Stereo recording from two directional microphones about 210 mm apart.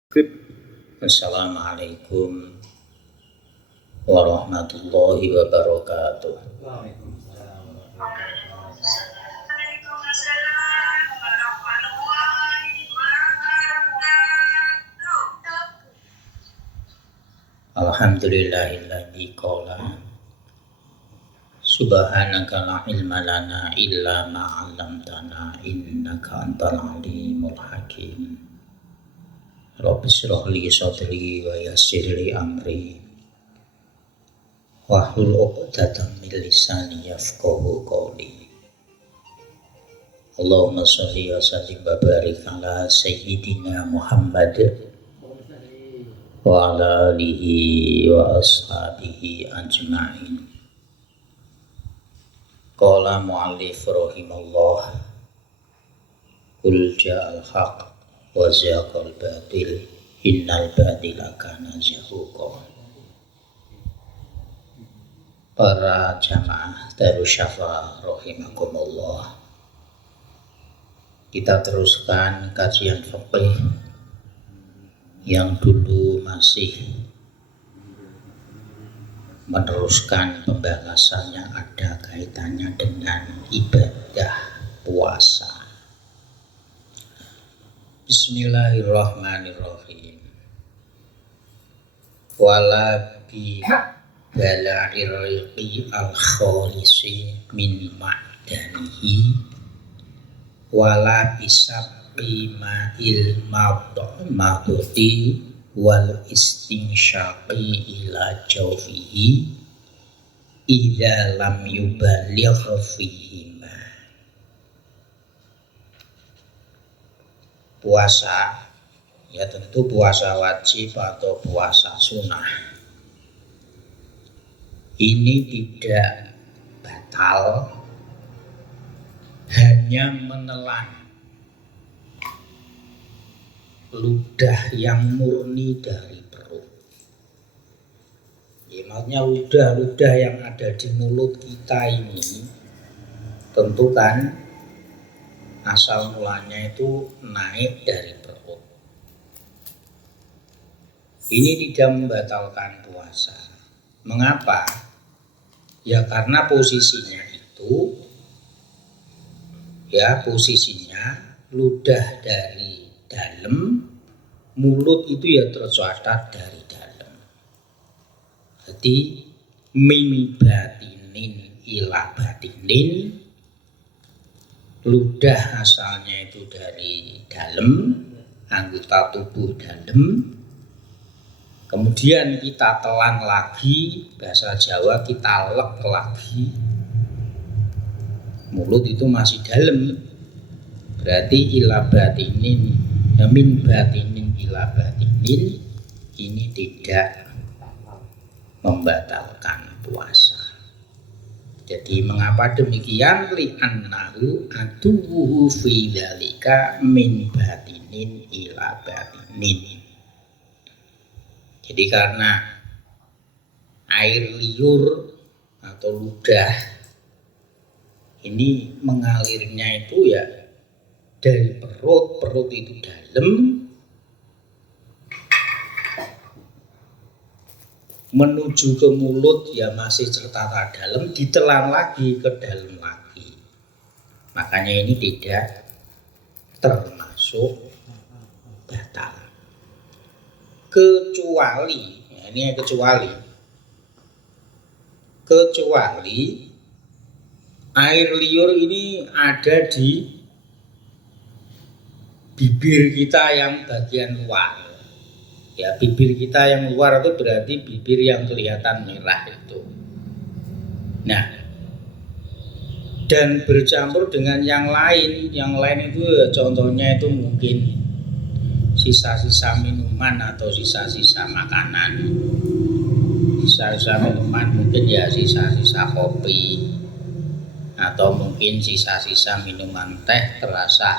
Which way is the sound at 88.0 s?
55° right (ahead or behind).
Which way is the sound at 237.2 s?
55° right (ahead or behind).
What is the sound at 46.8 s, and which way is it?
Speech, 55° right (ahead or behind).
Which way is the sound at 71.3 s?
55° right (ahead or behind).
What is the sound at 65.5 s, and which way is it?
Speech, 55° right (ahead or behind).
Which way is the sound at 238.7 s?
55° right (ahead or behind).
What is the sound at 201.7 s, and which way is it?
Speech, 55° right (ahead or behind).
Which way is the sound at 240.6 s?
55° right (ahead or behind).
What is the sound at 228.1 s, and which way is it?
A man's voice, 55° right (ahead or behind).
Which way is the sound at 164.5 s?
55° right (ahead or behind).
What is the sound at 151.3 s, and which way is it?
Speech, 55° right (ahead or behind).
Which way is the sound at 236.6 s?
55° right (ahead or behind).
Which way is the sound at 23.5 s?
55° right (ahead or behind).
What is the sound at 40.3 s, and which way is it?
Speech, 55° right (ahead or behind).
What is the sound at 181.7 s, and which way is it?
Speech, 55° right (ahead or behind).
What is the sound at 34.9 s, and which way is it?
Speech, 55° right (ahead or behind).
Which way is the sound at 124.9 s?
55° right (ahead or behind).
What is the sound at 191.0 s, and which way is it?
A man's voice, 55° right (ahead or behind).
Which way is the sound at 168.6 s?
55° right (ahead or behind).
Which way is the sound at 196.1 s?
55° right (ahead or behind).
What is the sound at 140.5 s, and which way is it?
Speech, 55° right (ahead or behind).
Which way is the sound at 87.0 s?
55° right (ahead or behind).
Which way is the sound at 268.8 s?
55° right (ahead or behind).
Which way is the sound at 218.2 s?
55° right (ahead or behind).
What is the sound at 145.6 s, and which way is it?
Speech, 55° right (ahead or behind).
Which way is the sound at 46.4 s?
55° right (ahead or behind).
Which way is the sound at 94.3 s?
55° right (ahead or behind).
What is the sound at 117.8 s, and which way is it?
Speech, 55° right (ahead or behind).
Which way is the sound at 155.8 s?
55° right (ahead or behind).